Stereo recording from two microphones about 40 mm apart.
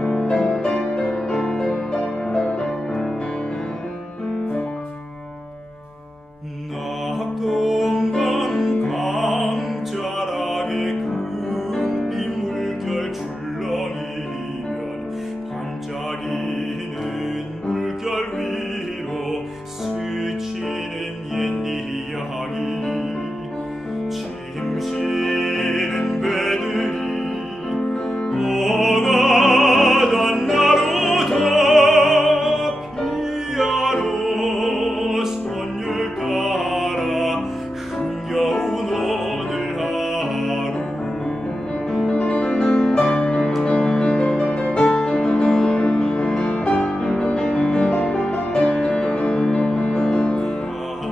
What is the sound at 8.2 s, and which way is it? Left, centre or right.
Music, centre.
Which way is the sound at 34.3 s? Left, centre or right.
Centre.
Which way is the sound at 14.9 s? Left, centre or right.
Centre.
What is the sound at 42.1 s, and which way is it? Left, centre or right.
Music, left.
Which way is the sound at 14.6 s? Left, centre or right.
Centre.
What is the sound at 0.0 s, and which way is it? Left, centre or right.
Music, left.